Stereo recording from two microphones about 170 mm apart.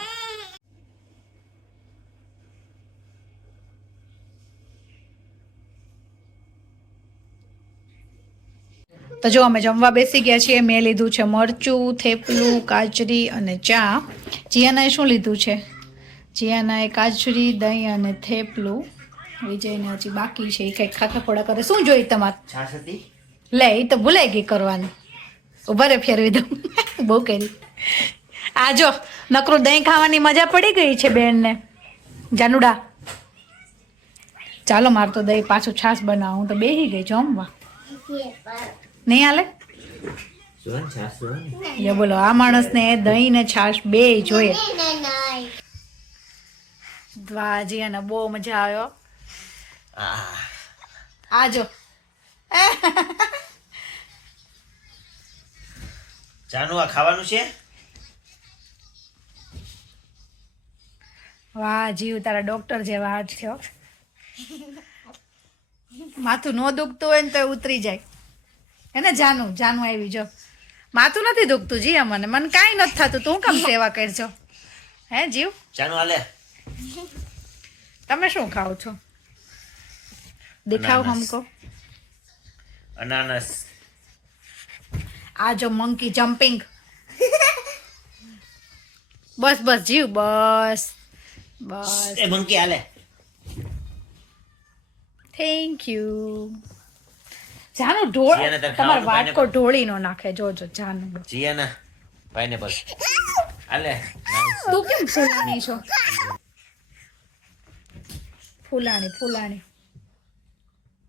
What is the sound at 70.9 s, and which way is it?
A woman's voice, 10° right (ahead or behind).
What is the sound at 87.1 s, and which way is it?
Laughter, 20° left (ahead or behind).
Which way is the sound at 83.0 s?
10° right (ahead or behind).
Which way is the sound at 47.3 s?
5° right (ahead or behind).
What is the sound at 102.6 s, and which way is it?
A child's voice, 60° right (ahead or behind).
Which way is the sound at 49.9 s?
35° right (ahead or behind).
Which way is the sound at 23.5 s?
Centre (ahead or behind).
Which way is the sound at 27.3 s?
20° left (ahead or behind).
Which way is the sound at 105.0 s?
25° right (ahead or behind).